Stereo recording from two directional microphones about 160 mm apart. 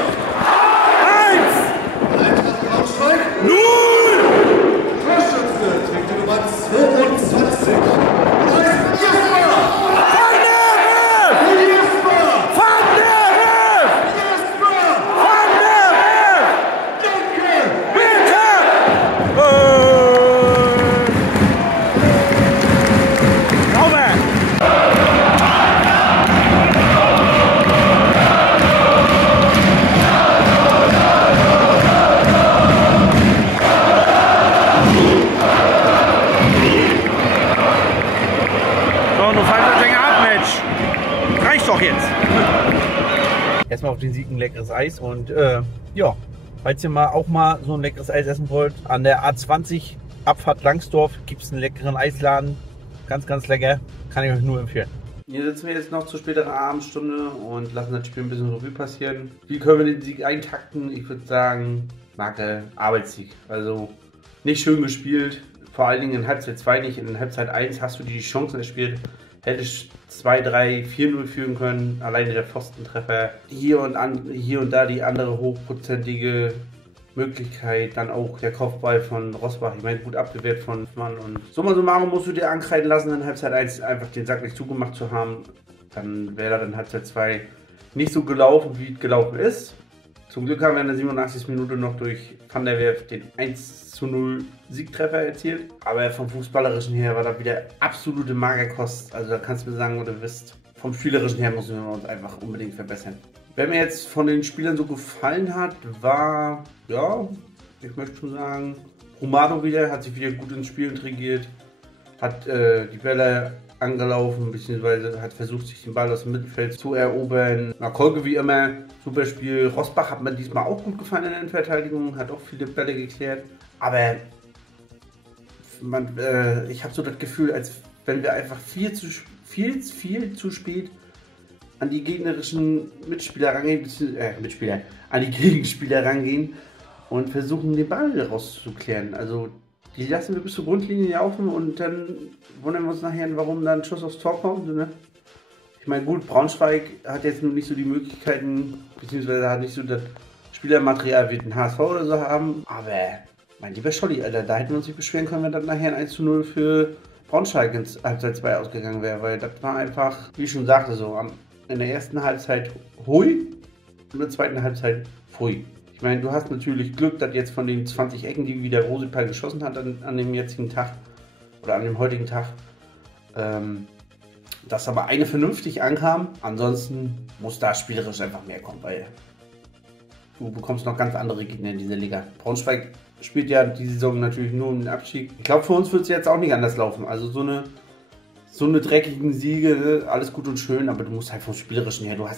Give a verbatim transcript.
Eins! Einfacher Braunschweig. Null! Torschütze trägt die Nummer zweiundzwanzig. Erstmal auf den Sieg ein leckeres Eis und äh, ja, falls ihr mal auch mal so ein leckeres Eis essen wollt, an der A zwanzig Abfahrt Langsdorf gibt es einen leckeren Eisladen, ganz ganz lecker, kann ich euch nur empfehlen. Hier sitzen wir jetzt noch zur späteren Abendstunde und lassen das Spiel ein bisschen Revue passieren. Wie können wir den Sieg eintakten? Ich würde sagen, Marke Arbeitssieg, also nicht schön gespielt, vor allen Dingen in Halbzeit zwei nicht, in Halbzeit eins hast du die Chancen gespielt. Hättest zwei, drei, vier null führen können, alleine der Pfostentreffer, hier und, an, hier und da die andere hochprozentige Möglichkeit, dann auch der Kopfball von Rosbach, ich meine gut abgewehrt von Mann und summa summarum musst du dir ankreiden lassen, in Halbzeit eins einfach den Sack nicht zugemacht zu haben, dann wäre das in Halbzeit zwei nicht so gelaufen, wie es gelaufen ist. Zum Glück haben wir in der siebenundachtzigsten Minute noch durch Van der Werf den eins zu null Siegtreffer erzielt. Aber vom Fußballerischen her war das wieder absolute Magerkost. Also da kannst du mir sagen, wo du bist. Vom Spielerischen her müssen wir uns einfach unbedingt verbessern. Wer mir jetzt von den Spielern so gefallen hat, war, ja, ich möchte schon sagen, Romano wieder, hat sich wieder gut ins Spiel integriert. Hat äh, die Bälle angelaufen, beziehungsweise hat versucht, sich den Ball aus dem Mittelfeld zu erobern. Kolke wie immer, super Spiel. Rosbach hat mir diesmal auch gut gefallen in der Innenverteidigung, hat auch viele Bälle geklärt. Aber man, äh, ich habe so das Gefühl, als wenn wir einfach viel zu, viel, viel zu spät an die gegnerischen Mitspieler rangehen, äh, Mitspieler, an die Gegenspieler rangehen und versuchen, den Ball rauszuklären. Also die lassen wir bis zur Grundlinie laufen und dann wundern wir uns nachher, warum dann ein Schuss aufs Tor kommt. Ne? Ich meine, gut, Braunschweig hat jetzt nur nicht so die Möglichkeiten, beziehungsweise hat nicht so das Spielermaterial wie den H S V oder so haben. Aber, mein lieber Scholli, Alter, da hätten wir uns nicht beschweren können, wenn dann nachher ein eins zu null für Braunschweig ins Halbzeit zwei ausgegangen wäre. Weil das war einfach, wie ich schon sagte, so in der ersten Halbzeit hui und in der zweiten Halbzeit pfui. Ich meine, du hast natürlich Glück, dass jetzt von den zwanzig Ecken, die wieder Rosipal geschossen hat an, an dem jetzigen Tag oder an dem heutigen Tag, ähm, dass aber eine vernünftig ankam. Ansonsten muss da spielerisch einfach mehr kommen, weil du bekommst noch ganz andere Gegner in dieser Liga. Braunschweig spielt ja die Saison natürlich nur um den Abstieg. Ich glaube, für uns wird es jetzt auch nicht anders laufen. Also so eine, so eine dreckigen Siege, alles gut und schön, aber du musst halt vom Spielerischen her, du hast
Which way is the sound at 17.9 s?
20° left (ahead or behind).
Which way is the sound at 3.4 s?
20° left (ahead or behind).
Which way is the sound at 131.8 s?
25° right (ahead or behind).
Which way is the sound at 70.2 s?
25° right (ahead or behind).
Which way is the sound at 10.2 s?
25° left (ahead or behind).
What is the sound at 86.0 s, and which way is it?
Speech, 25° right (ahead or behind).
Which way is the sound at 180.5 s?
25° right (ahead or behind).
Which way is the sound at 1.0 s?
15° left (ahead or behind).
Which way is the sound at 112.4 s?
25° right (ahead or behind).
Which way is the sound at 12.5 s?
25° left (ahead or behind).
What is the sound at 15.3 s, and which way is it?
Battle cry, 20° left (ahead or behind).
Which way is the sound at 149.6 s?
30° right (ahead or behind).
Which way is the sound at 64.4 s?
25° right (ahead or behind).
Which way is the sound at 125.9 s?
25° right (ahead or behind).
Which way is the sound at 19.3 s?
20° left (ahead or behind).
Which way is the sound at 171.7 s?
25° right (ahead or behind).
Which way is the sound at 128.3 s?
25° right (ahead or behind).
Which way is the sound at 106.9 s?
25° right (ahead or behind).